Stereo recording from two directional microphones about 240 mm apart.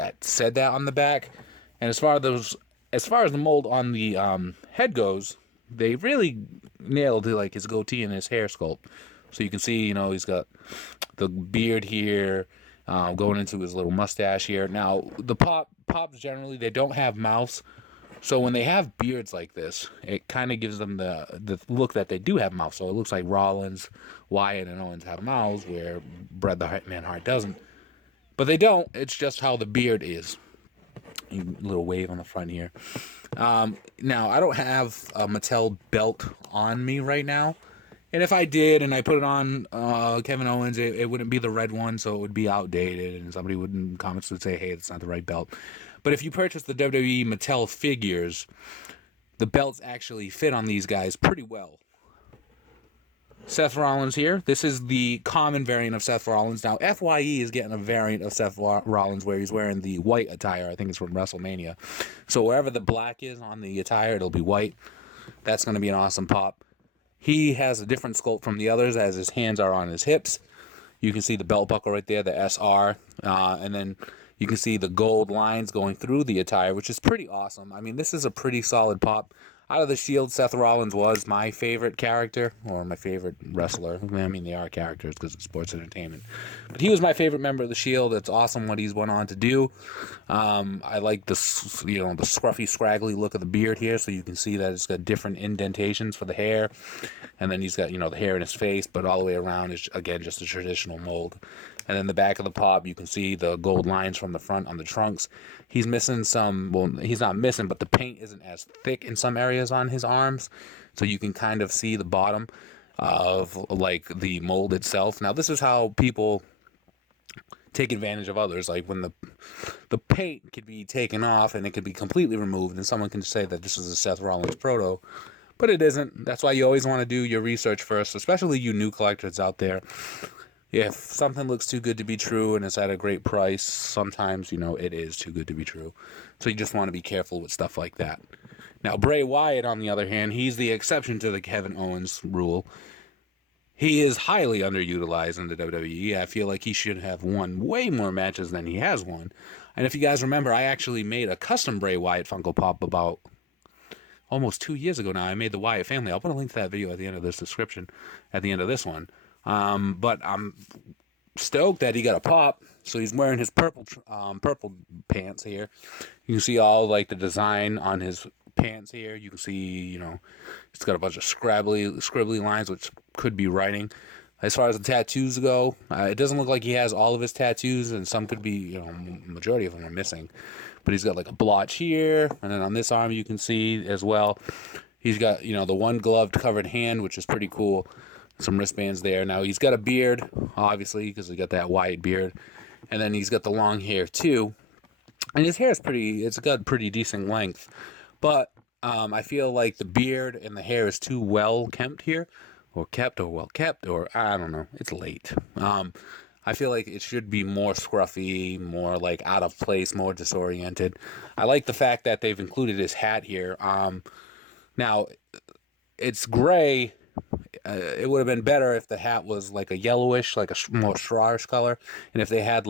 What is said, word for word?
that said that on the back. And as far as those, as far as the mold on the um, head goes, they really nailed like his goatee and his hair sculpt. So you can see, you know, he's got the beard here, uh, going into his little mustache here. Now, the pop pops generally, they don't have mouths. So when they have beards like this, it kind of gives them the the look that they do have mouths. So it looks like Rollins, Wyatt, and Owens have mouths, where Bret the Hitman Hart doesn't. But they don't. It's just how the beard is. A little wave on the front here. Um, now, I don't have a Mattel belt on me right now. And if I did and I put it on uh, Kevin Owens, it, it wouldn't be the red one, so it would be outdated. And somebody would in comments would say, hey, that's not the right belt. But if you purchase the W W E Mattel figures, the belts actually fit on these guys pretty well. Seth Rollins here. This is the common variant of Seth Rollins. Now, F Y E is getting a variant of Seth Rollins where he's wearing the white attire. I think it's from WrestleMania. So wherever the black is on the attire, it'll be white. That's going to be an awesome pop. He has a different sculpt from the others as his hands are on his hips. You can see the belt buckle right there, the S R. Uh, and then you can see the gold lines going through the attire, which is pretty awesome. I mean, this is a pretty solid pop. Out of the Shield, Seth Rollins was my favorite character, or my favorite wrestler. I mean, they are characters because it's sports entertainment. But he was my favorite member of the Shield. It's awesome what he's went on to do. Um, I like the, you know, the scruffy, scraggly look of the beard here, so you can see that it's got different indentations for the hair. And then he's got, you know, the hair in his face, but all the way around is, again, just a traditional mold. And then the back of the pop, you can see the gold lines from the front on the trunks. He's missing some, well, he's not missing, but the paint isn't as thick in some areas on his arms. So you can kind of see the bottom of, like, the mold itself. Now, this is how people take advantage of others. Like, when the the paint could be taken off and it could be completely removed, and someone can say that this is a Seth Rollins proto. But it isn't. That's why you always want to do your research first, especially you new collectors out there. If something looks too good to be true and it's at a great price, sometimes, you know, it is too good to be true. So you just want to be careful with stuff like that. Now, Bray Wyatt, on the other hand, he's the exception to the Kevin Owens rule. He is highly underutilized in the W W E. I feel like he should have won way more matches than he has won. And if you guys remember, I actually made a custom Bray Wyatt Funko Pop about almost two years ago now. I made the Wyatt family. I'll put a link to that video at the end of this description, at the end of this one. Um, but I'm stoked that he got a pop. So he's wearing his purple um, purple pants here. You can see all like the design on his pants here. You can see, you know, it's got a bunch of scrabbly, scribbly lines, which could be writing. As far as the tattoos go, uh, it doesn't look like he has all of his tattoos, and some could be, you know, majority of them are missing. But he's got like a blotch here, and then on this arm you can see as well. He's got, you know, the one gloved covered hand, which is pretty cool. Some wristbands there. Now he's got a beard, obviously, because he got that Wyatt beard, and then he's got the long hair too. And his hair is pretty, it's got pretty decent length, but um, I feel like the beard and the hair is too well kept here, or kept, or well kept, or I don't know. It's late. Um, I feel like it should be more scruffy, more like out of place, more disoriented. I like the fact that they've included his hat here. Um, now it's gray. Uh, it would have been better if the hat was like a yellowish, like a more strawish color, and if they had like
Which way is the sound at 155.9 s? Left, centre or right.
Left.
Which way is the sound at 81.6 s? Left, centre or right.
Left.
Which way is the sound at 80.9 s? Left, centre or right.
Left.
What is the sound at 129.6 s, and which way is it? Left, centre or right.
Speech, left.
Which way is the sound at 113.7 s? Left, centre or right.
Left.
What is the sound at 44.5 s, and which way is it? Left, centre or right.
Speech, left.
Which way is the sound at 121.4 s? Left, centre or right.
Left.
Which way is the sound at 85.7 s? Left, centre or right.
Left.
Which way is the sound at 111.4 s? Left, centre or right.
Left.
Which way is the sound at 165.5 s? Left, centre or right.
Left.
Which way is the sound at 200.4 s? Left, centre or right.
Left.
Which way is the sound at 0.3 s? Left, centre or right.
Left.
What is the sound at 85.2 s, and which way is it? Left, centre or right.
Speech, left.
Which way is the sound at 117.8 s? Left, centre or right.
Left.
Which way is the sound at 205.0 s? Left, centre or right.
Left.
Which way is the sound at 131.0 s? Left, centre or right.
Left.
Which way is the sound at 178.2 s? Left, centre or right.
Left.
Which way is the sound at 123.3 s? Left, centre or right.
Left.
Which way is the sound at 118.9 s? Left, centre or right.
Left.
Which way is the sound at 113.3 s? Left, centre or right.
Left.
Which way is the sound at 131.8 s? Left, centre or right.
Left.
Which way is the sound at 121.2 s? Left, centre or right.
Left.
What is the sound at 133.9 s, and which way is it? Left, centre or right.
Speech, left.